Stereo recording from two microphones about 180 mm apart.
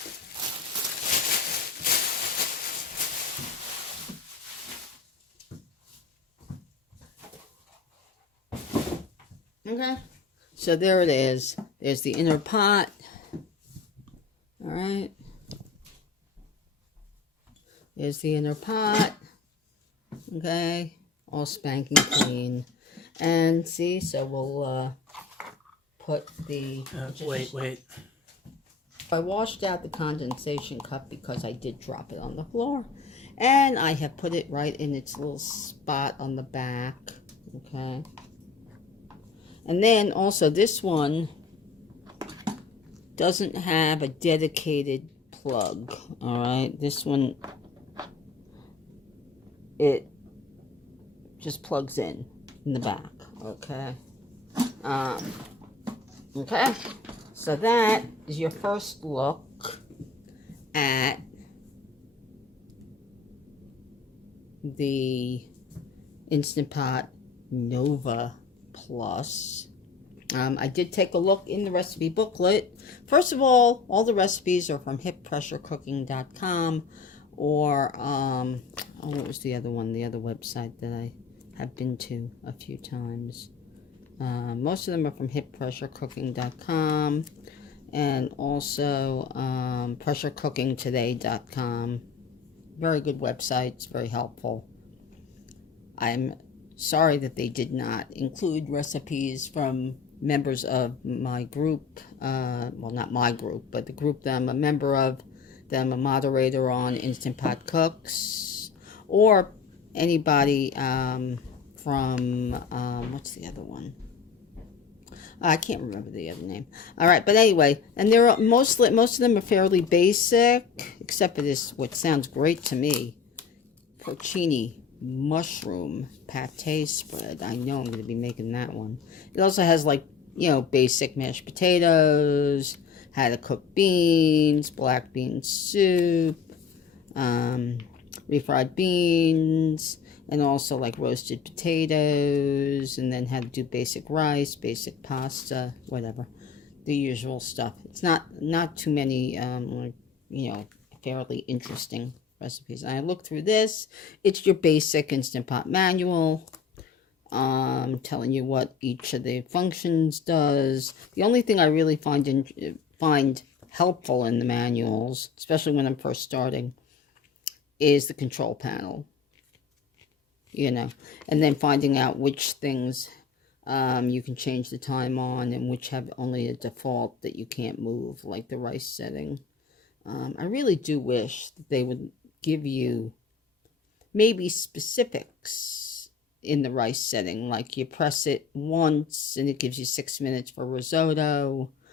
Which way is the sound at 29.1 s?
30° left (ahead or behind).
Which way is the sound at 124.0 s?
45° left (ahead or behind).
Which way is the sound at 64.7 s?
45° left (ahead or behind).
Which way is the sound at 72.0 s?
65° left (ahead or behind).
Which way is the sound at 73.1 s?
45° left (ahead or behind).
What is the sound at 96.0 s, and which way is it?
Speech, 50° left (ahead or behind).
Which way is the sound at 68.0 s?
45° left (ahead or behind).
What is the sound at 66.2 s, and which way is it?
Speech, 65° left (ahead or behind).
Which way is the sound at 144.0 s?
50° left (ahead or behind).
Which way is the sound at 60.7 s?
50° left (ahead or behind).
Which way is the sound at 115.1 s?
45° left (ahead or behind).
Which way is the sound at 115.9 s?
50° left (ahead or behind).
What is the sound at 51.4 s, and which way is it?
Speech, 5° left (ahead or behind).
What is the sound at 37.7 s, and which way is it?
Speech, 30° left (ahead or behind).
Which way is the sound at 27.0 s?
Centre (ahead or behind).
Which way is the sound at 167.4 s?
55° left (ahead or behind).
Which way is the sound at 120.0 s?
50° left (ahead or behind).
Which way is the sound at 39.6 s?
40° left (ahead or behind).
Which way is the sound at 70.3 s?
55° left (ahead or behind).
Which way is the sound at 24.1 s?
55° left (ahead or behind).